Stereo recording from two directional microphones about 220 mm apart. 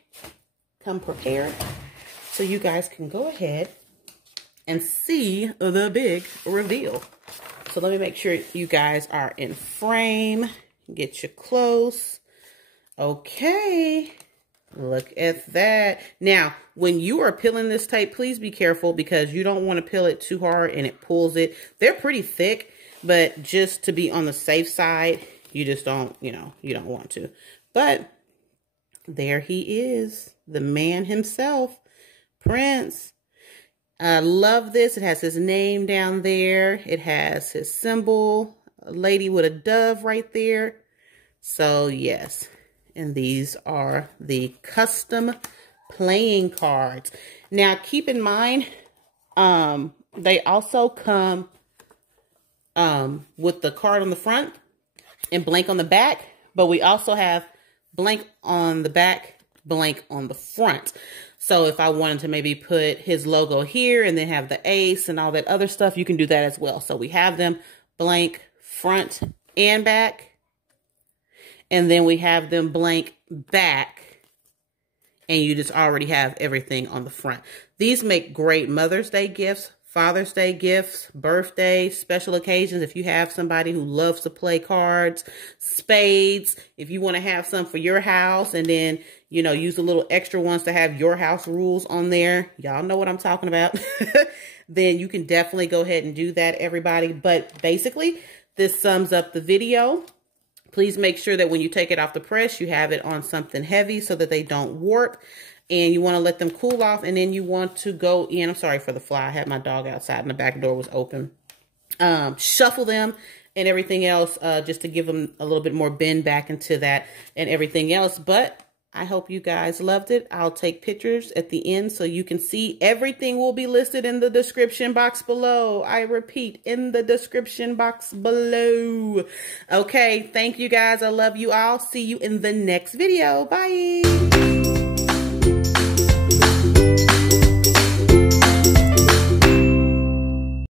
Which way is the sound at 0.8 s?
35° right (ahead or behind).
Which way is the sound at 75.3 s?
45° right (ahead or behind).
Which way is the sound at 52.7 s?
45° right (ahead or behind).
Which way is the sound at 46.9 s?
45° right (ahead or behind).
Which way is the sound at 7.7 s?
40° right (ahead or behind).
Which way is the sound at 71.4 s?
45° right (ahead or behind).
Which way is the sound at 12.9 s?
45° right (ahead or behind).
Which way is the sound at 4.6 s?
45° right (ahead or behind).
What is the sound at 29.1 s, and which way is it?
Speech, 45° right (ahead or behind).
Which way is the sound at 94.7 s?
50° right (ahead or behind).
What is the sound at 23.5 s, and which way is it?
Speech, 45° right (ahead or behind).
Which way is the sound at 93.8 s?
50° right (ahead or behind).